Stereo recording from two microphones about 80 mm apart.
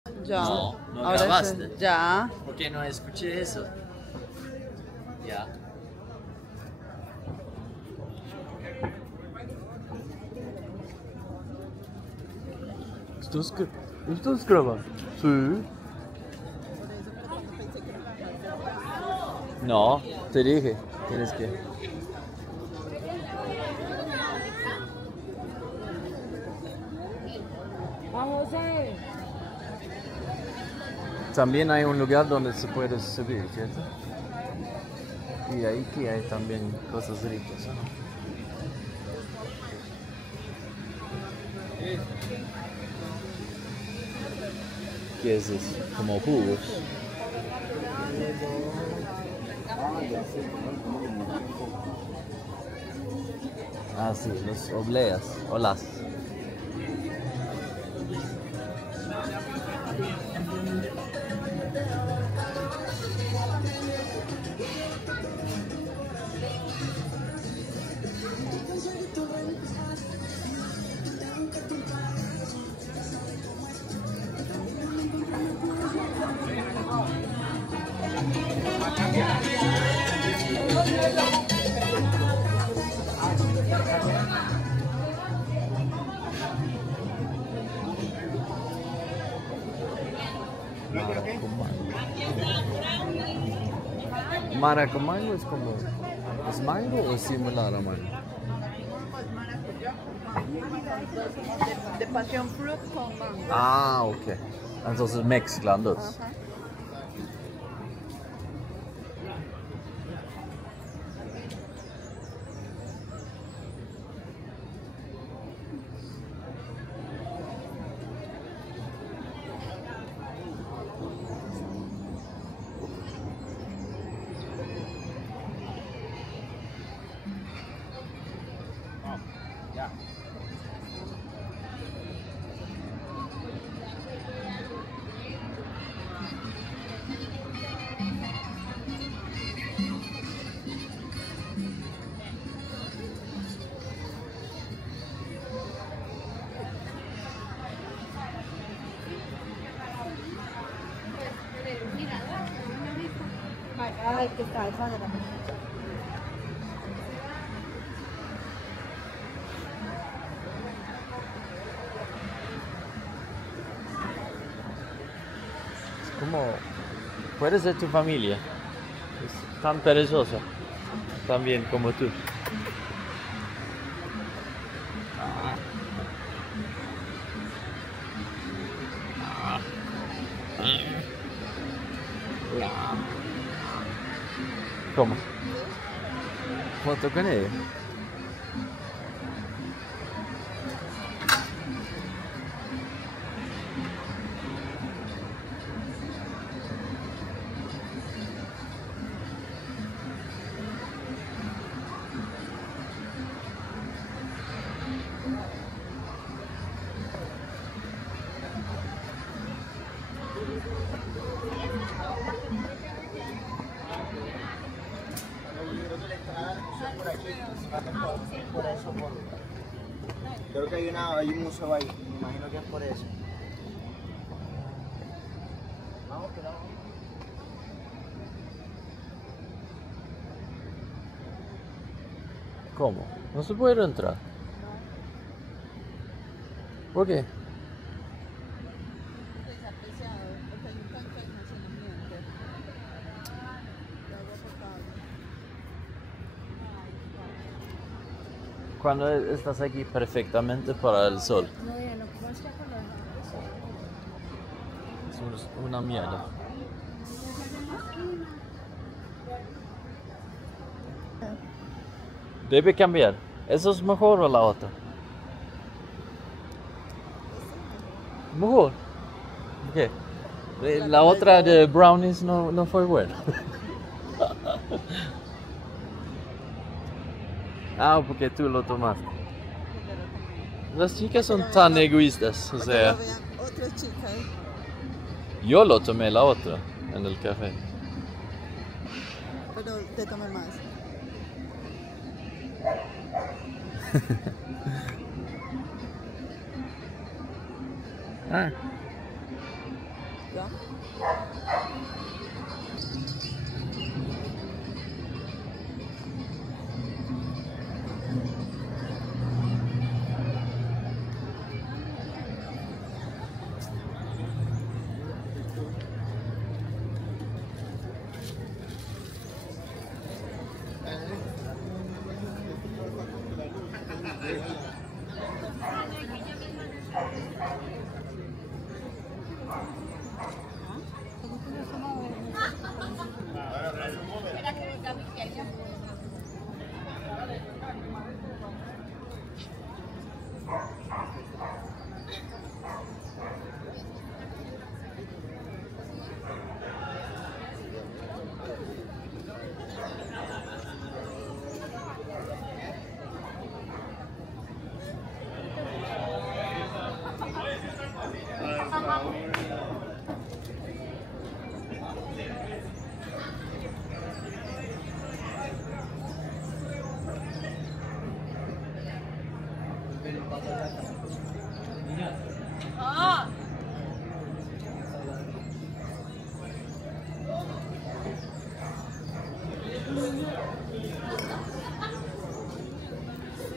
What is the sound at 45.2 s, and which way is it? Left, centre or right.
Speech, centre.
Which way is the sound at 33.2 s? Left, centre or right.
Centre.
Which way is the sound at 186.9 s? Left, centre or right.
Centre.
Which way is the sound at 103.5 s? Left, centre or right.
Centre.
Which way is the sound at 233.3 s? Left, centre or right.
Centre.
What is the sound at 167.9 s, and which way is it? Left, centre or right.
Speech, centre.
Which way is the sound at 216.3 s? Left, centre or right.
Centre.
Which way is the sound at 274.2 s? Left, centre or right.
Centre.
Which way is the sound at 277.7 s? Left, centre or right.
Centre.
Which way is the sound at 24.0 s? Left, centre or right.
Right.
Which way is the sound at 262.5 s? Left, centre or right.
Centre.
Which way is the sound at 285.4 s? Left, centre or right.
Centre.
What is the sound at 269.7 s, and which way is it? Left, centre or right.
Speech, centre.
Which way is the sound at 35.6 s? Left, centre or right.
Centre.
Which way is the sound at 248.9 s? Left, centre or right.
Centre.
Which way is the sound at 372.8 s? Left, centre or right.
Centre.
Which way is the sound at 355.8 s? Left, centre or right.
Centre.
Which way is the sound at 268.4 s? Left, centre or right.
Centre.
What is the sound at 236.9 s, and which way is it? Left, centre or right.
A man's voice, centre.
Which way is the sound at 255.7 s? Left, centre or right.
Centre.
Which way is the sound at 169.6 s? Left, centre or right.
Centre.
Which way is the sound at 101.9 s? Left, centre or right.
Right.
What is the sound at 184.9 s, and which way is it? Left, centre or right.
Speech, centre.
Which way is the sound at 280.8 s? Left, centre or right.
Left.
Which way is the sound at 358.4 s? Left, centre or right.
Centre.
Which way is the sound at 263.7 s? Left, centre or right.
Centre.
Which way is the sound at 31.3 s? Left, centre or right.
Centre.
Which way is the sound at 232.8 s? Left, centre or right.
Left.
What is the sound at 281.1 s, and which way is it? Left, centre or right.
Speech, centre.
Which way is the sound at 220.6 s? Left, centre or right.
Centre.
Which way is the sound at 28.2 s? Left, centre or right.
Left.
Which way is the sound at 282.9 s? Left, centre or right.
Left.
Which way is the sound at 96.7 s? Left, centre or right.
Left.